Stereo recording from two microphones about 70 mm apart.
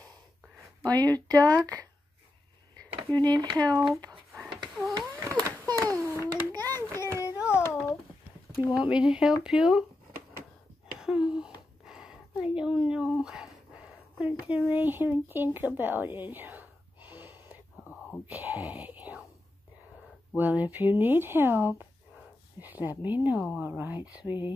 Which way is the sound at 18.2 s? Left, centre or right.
Right.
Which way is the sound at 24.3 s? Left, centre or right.
Right.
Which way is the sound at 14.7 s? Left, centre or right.
Right.